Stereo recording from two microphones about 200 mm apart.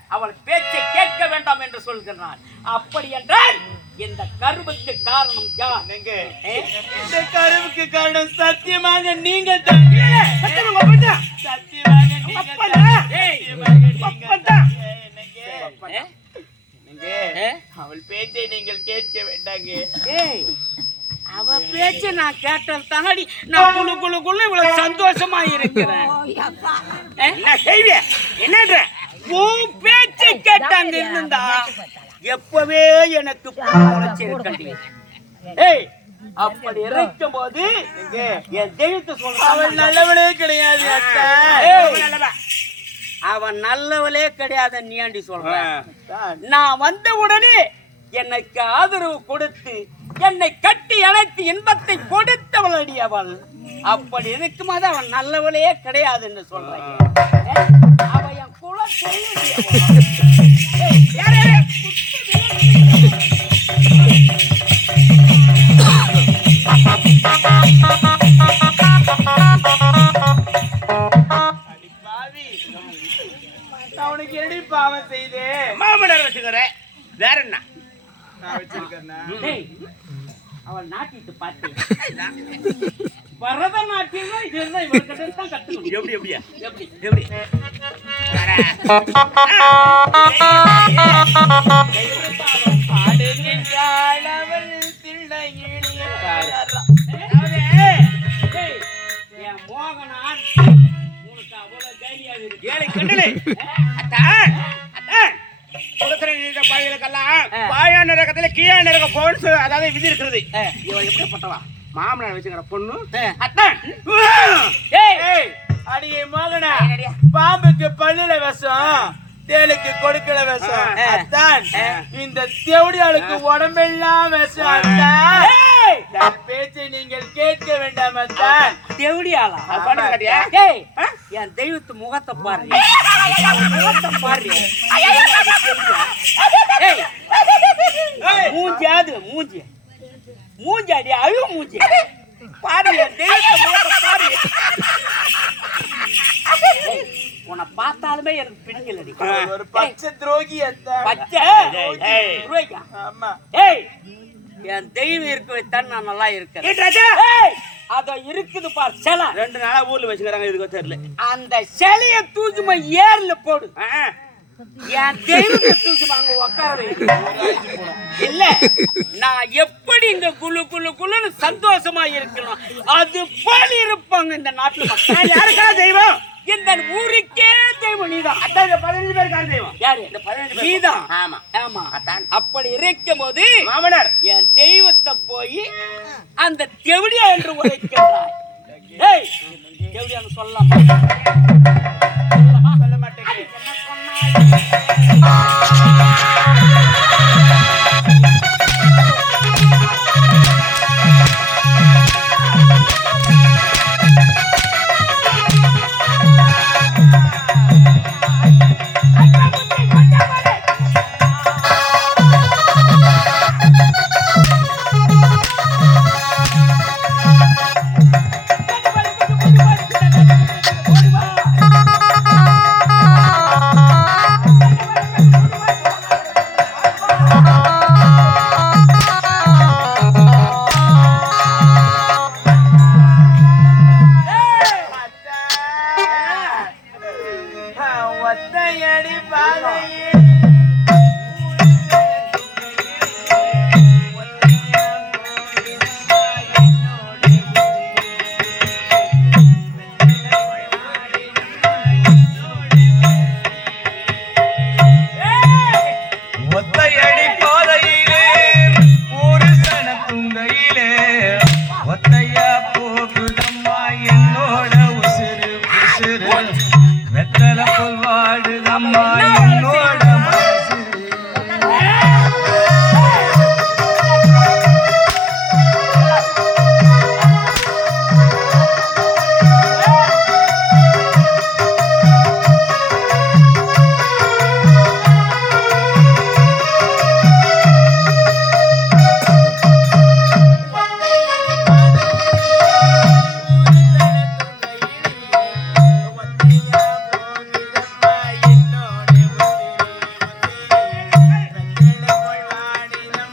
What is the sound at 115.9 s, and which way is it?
A man's voice, 10° right (ahead or behind).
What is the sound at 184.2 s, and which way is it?
Speech, 5° left (ahead or behind).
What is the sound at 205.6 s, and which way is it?
Music, 5° left (ahead or behind).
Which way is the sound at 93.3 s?
10° left (ahead or behind).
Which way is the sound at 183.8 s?
20° left (ahead or behind).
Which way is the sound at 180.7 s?
10° left (ahead or behind).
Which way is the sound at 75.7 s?
10° left (ahead or behind).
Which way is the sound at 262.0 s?
5° left (ahead or behind).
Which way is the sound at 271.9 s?
Centre (ahead or behind).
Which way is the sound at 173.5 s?
5° left (ahead or behind).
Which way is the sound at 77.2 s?
10° left (ahead or behind).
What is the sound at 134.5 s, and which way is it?
Speech, 15° left (ahead or behind).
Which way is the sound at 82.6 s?
5° left (ahead or behind).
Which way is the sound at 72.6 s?
15° left (ahead or behind).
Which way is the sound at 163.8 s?
10° left (ahead or behind).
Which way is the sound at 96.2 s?
10° left (ahead or behind).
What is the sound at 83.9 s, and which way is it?
Music, 5° left (ahead or behind).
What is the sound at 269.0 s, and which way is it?
Music, 10° left (ahead or behind).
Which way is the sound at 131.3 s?
10° right (ahead or behind).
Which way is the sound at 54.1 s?
10° right (ahead or behind).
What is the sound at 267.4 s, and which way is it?
Music, 10° left (ahead or behind).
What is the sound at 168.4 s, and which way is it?
Speech, centre (ahead or behind).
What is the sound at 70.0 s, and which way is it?
Music, 10° left (ahead or behind).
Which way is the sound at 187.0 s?
5° left (ahead or behind).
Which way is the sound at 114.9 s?
5° left (ahead or behind).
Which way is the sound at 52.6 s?
5° right (ahead or behind).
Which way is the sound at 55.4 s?
5° right (ahead or behind).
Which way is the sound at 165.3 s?
10° right (ahead or behind).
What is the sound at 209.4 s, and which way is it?
Music, 15° left (ahead or behind).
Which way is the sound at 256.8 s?
Centre (ahead or behind).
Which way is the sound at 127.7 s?
10° right (ahead or behind).